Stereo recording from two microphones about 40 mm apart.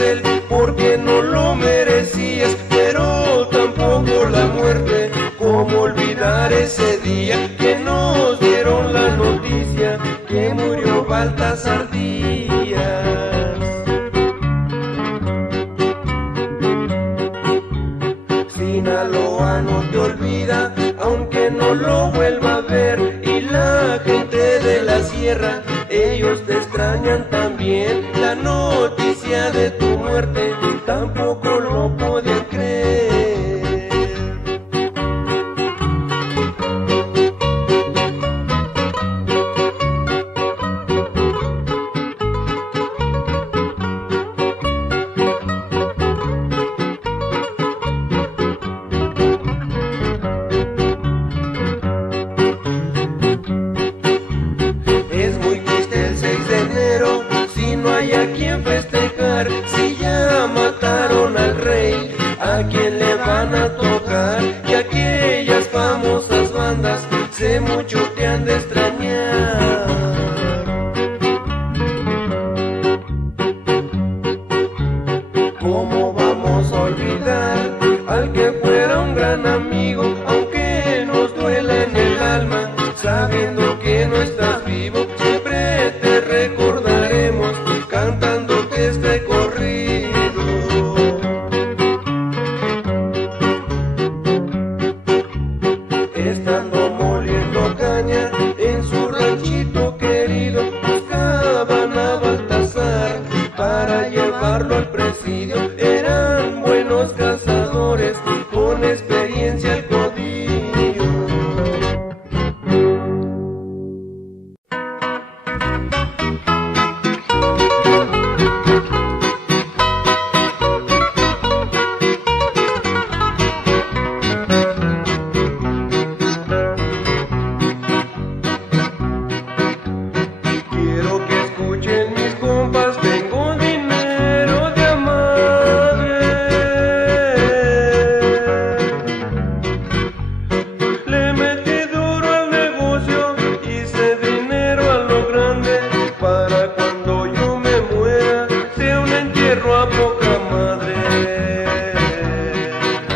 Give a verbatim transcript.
cárcel porque no lo merecías, pero tampoco la muerte. ¿Cómo olvidar ese día que nos dieron la noticia que murió Baltasar Díaz? Sinaloa no te olvida, aunque no lo vuelva a ver, y la gente de la sierra, ellos te extrañan también. La noticia de tu muerte tampoco lo podían creer. ¿A quién festejar si ya mataron al rey? ¿A quién le van a tocar? Y aquellas famosas bandas sé mucho te han de extrañar. ¿Cómo vamos a olvidar al que fuera un gran amigo, aunque nos duele en el alma, sabiendo que no estás vivo? Siempre te recordaremos cantándote este corrido. Estando moliendo caña en su ranchito querido, buscaban a Baltasar para llevarlo al presidio. Eran buenos cazadores con experiencia al codillo.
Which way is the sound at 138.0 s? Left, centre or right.
Left.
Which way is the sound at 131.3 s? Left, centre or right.
Left.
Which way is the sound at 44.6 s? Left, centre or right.
Left.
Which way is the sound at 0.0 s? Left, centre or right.
Left.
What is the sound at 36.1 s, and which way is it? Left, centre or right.
Music, left.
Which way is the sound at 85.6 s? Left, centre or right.
Left.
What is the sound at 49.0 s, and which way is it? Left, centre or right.
Music, left.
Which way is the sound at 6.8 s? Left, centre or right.
Left.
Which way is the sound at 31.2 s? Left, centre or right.
Left.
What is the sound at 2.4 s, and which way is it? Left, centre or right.
Music, left.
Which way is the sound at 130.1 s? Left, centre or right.
Left.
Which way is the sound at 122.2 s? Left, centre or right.
Centre.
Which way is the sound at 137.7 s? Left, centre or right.
Centre.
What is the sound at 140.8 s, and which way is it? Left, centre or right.
Music, left.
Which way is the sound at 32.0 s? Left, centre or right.
Left.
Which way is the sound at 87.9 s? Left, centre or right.
Left.